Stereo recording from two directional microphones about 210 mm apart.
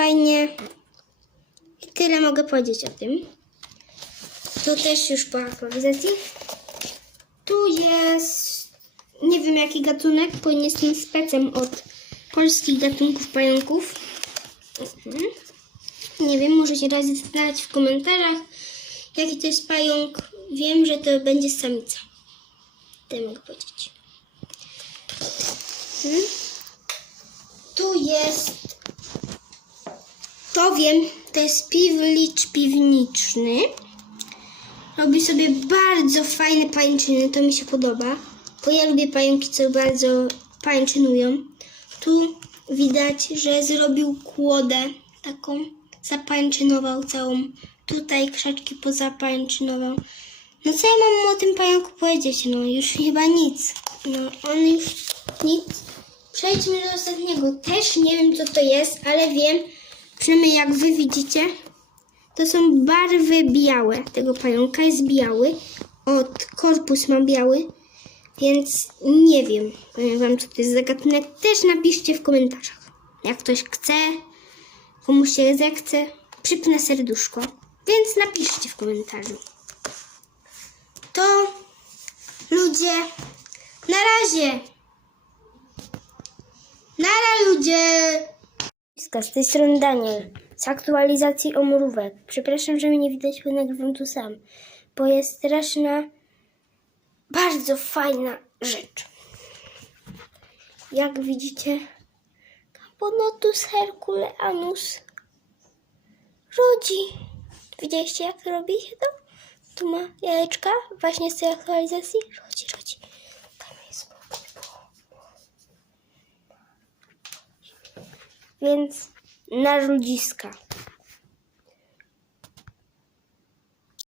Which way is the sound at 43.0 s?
40° left (ahead or behind).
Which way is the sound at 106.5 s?
25° right (ahead or behind).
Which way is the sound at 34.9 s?
50° left (ahead or behind).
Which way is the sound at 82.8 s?
10° left (ahead or behind).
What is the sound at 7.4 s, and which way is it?
Speech, 50° left (ahead or behind).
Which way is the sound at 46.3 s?
40° left (ahead or behind).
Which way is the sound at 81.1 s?
50° left (ahead or behind).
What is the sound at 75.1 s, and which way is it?
Speech, 55° left (ahead or behind).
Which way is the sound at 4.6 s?
45° left (ahead or behind).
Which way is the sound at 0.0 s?
45° left (ahead or behind).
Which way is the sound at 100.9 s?
15° right (ahead or behind).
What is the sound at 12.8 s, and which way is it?
Speech, 45° left (ahead or behind).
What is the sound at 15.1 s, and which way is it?
Speech, 50° left (ahead or behind).